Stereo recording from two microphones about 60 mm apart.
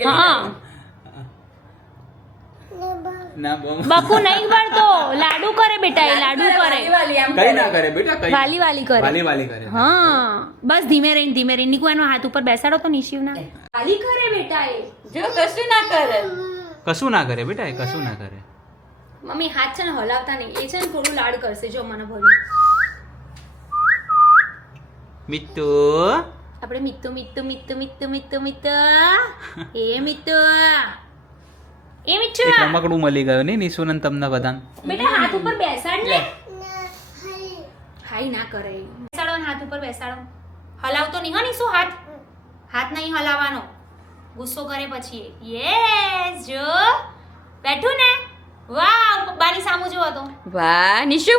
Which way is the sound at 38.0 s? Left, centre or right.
Right.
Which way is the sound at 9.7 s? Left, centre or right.
Right.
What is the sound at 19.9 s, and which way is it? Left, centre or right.
A woman's voice, right.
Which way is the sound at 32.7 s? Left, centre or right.
Right.